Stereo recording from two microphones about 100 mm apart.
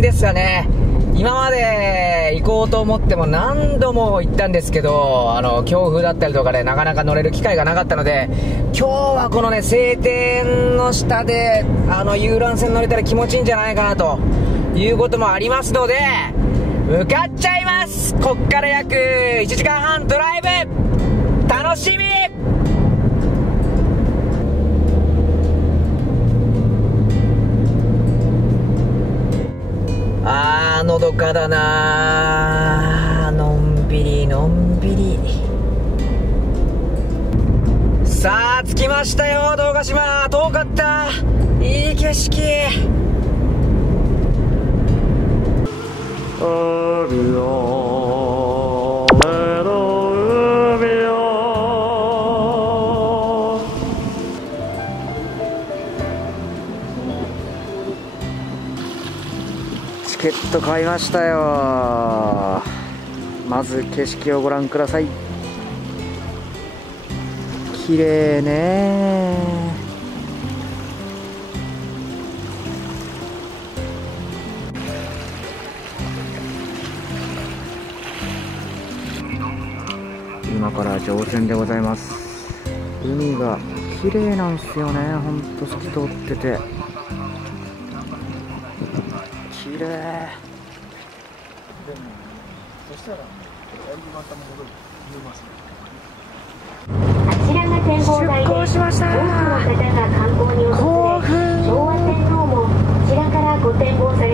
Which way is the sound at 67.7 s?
Centre (ahead or behind).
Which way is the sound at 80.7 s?
40° left (ahead or behind).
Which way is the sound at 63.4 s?
15° left (ahead or behind).